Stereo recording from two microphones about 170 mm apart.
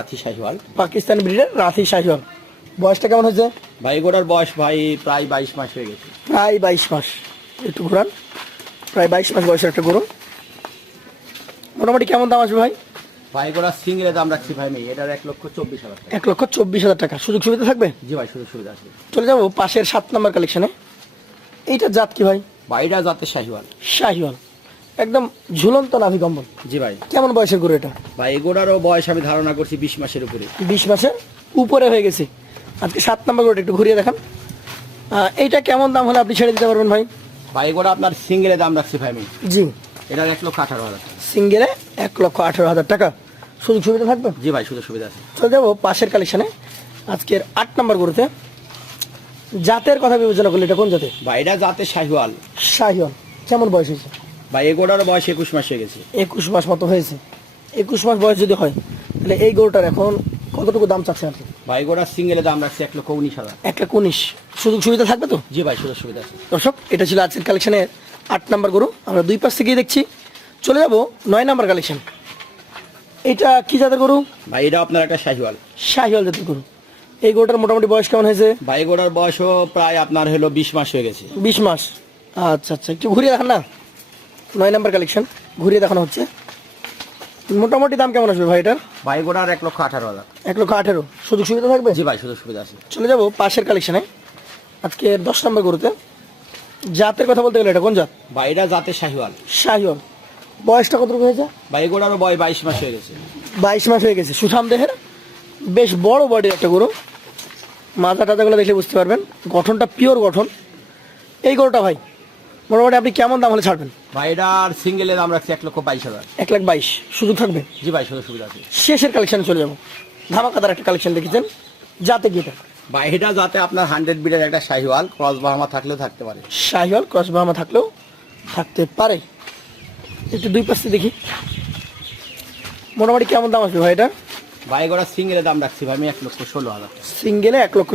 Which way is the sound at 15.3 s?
15° right (ahead or behind).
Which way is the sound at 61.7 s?
40° left (ahead or behind).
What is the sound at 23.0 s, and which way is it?
Speech, 35° left (ahead or behind).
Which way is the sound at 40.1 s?
30° right (ahead or behind).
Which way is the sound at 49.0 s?
15° left (ahead or behind).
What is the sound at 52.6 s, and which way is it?
Speech, 20° left (ahead or behind).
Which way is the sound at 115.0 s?
30° right (ahead or behind).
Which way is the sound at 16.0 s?
5° left (ahead or behind).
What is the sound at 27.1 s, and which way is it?
Speech, 20° left (ahead or behind).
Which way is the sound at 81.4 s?
10° left (ahead or behind).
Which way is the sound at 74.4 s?
45° left (ahead or behind).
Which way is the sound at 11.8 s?
10° right (ahead or behind).